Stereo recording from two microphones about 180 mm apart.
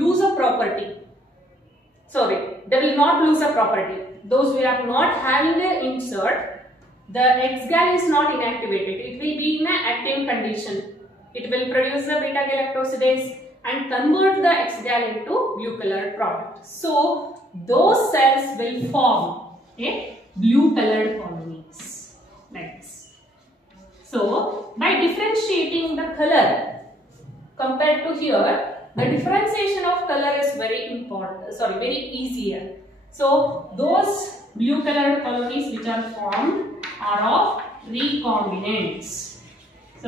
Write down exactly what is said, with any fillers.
lose a property. Sorry, they will not lose a property. Those who are not having the insert, the X-gal is not inactivated. It will be in an active condition. It will produce the beta-galactosidase and convert the X-gal into blue colored product. So those cells will form a blue colored colonies like this. So by differentiating the color compared to here, the differentiation of color is very important, sorry, very easier. So those blue colored colonies which are formed are of recombinants.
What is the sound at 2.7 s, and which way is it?
A woman's voice, 10° left (ahead or behind).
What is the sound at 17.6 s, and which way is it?
A woman's voice, 15° left (ahead or behind).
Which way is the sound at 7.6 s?
10° left (ahead or behind).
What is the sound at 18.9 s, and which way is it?
A woman's voice, 5° left (ahead or behind).